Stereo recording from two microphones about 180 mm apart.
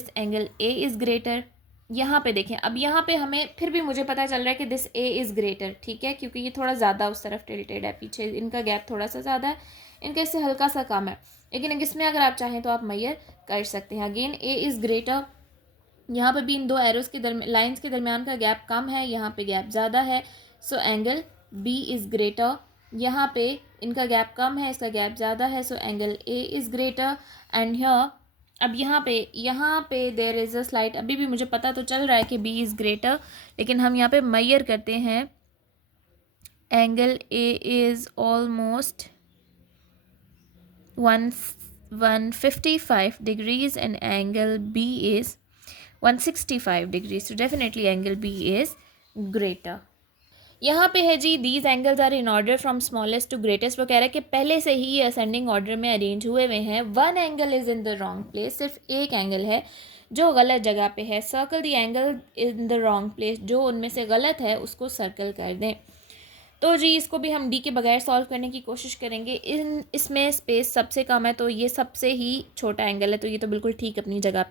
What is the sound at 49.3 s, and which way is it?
A woman's voice, 15° right (ahead or behind).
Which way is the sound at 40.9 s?
60° right (ahead or behind).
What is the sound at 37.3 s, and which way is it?
Speech, 55° right (ahead or behind).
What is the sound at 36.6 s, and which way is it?
Speech, 55° right (ahead or behind).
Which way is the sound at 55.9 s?
35° right (ahead or behind).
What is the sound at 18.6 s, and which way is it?
A woman's voice, 25° right (ahead or behind).